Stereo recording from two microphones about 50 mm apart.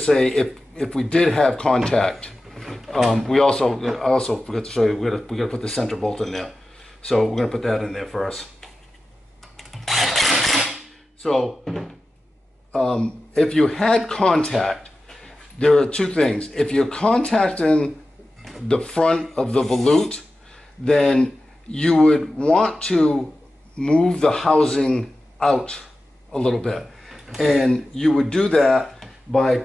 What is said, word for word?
say if if we did have contact, um, we also I also forgot to show you we got we got to put the center bolt in there, so we're going to put that in there for us. So um, if you had contact, there are two things. If you're contacting the front of the volute, then you would want to move the housing out a little bit, and you would do that by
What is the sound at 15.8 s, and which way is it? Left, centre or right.
A man's voice, centre.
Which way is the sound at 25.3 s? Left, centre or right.
Centre.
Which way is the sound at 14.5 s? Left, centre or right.
Centre.